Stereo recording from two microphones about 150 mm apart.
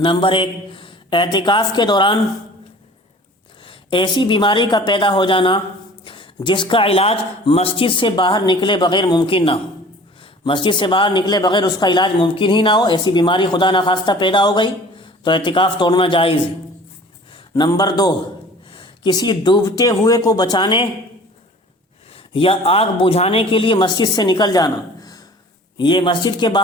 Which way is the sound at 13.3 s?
30° left (ahead or behind).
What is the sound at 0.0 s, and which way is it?
A man's voice, 35° left (ahead or behind).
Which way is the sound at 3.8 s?
30° left (ahead or behind).